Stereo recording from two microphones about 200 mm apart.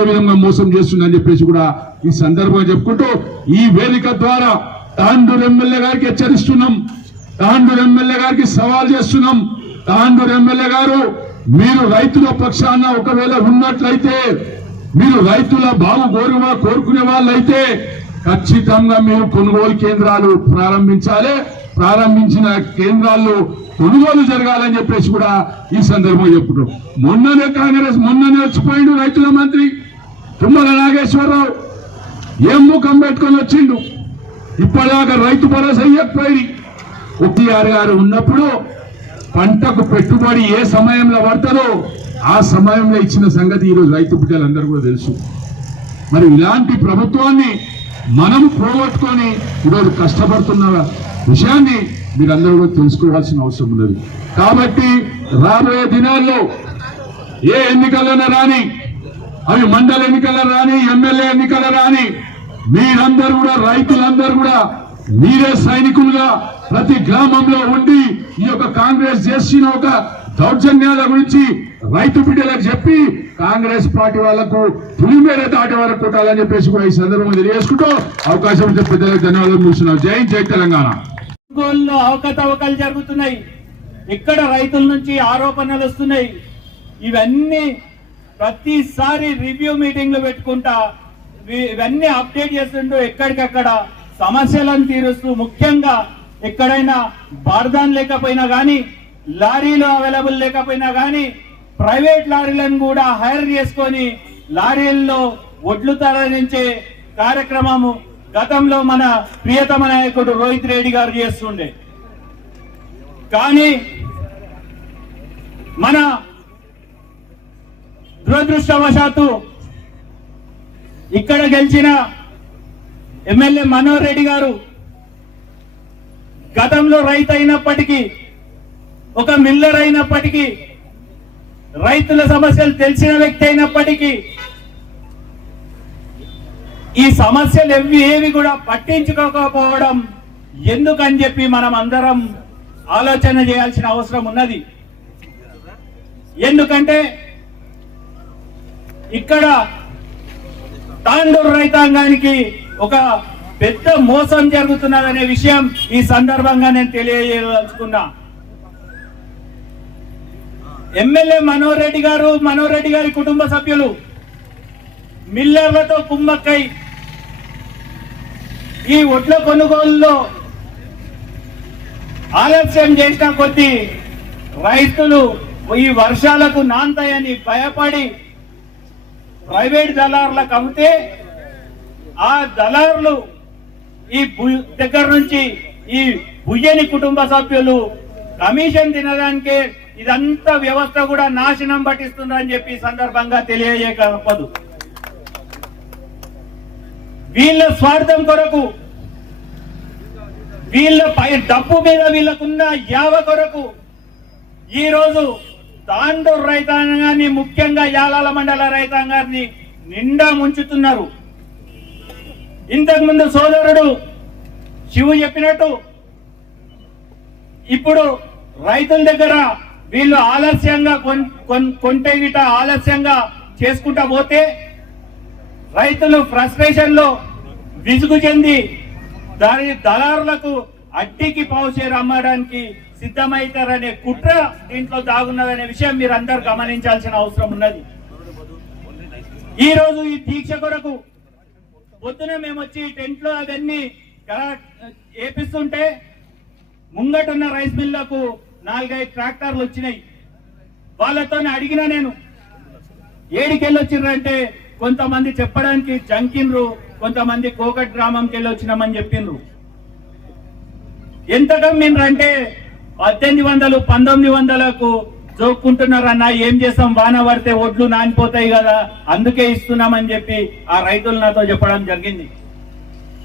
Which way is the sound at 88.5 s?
30° left (ahead or behind).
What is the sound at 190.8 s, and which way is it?
A man's voice, 35° left (ahead or behind).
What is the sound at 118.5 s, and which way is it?
Speech, 35° left (ahead or behind).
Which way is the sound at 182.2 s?
35° left (ahead or behind).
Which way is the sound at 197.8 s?
35° left (ahead or behind).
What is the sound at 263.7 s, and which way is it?
A man's voice, 55° left (ahead or behind).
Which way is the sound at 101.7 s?
35° left (ahead or behind).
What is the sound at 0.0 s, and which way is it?
A man's voice, 60° right (ahead or behind).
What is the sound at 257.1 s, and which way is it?
A man's voice, 35° left (ahead or behind).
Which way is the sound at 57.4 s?
60° right (ahead or behind).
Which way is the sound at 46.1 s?
65° right (ahead or behind).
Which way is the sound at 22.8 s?
60° right (ahead or behind).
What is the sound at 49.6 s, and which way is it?
A man's voice, 70° right (ahead or behind).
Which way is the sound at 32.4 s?
60° right (ahead or behind).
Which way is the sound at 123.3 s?
50° left (ahead or behind).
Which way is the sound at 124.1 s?
35° left (ahead or behind).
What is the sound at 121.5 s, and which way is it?
Speech, 35° left (ahead or behind).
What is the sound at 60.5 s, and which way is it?
A man's voice, 60° right (ahead or behind).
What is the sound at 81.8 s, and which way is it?
Speech, 35° left (ahead or behind).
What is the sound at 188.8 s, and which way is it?
A man's voice, 40° left (ahead or behind).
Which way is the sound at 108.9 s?
35° left (ahead or behind).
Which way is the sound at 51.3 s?
60° right (ahead or behind).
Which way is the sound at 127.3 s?
35° left (ahead or behind).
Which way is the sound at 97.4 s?
35° left (ahead or behind).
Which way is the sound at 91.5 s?
35° left (ahead or behind).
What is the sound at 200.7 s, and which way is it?
A man's voice, 35° left (ahead or behind).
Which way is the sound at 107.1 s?
35° left (ahead or behind).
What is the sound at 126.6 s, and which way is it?
A man's voice, 50° left (ahead or behind).